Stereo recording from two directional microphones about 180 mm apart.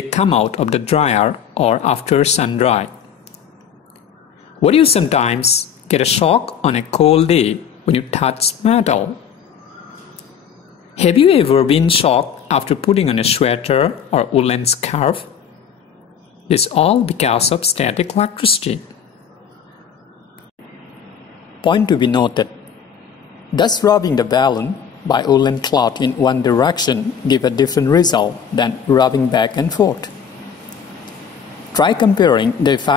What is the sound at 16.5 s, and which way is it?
Speech, 35° left (ahead or behind).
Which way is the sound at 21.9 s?
25° left (ahead or behind).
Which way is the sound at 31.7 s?
25° left (ahead or behind).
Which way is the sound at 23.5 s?
25° left (ahead or behind).